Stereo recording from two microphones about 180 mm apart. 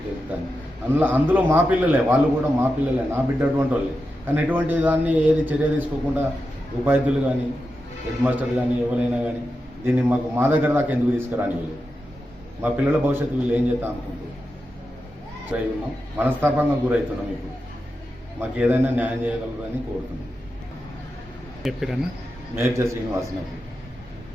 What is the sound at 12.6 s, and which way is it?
A man's voice, 10° right (ahead or behind).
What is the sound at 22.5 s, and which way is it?
A man's voice, 15° right (ahead or behind).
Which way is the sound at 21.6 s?
Centre (ahead or behind).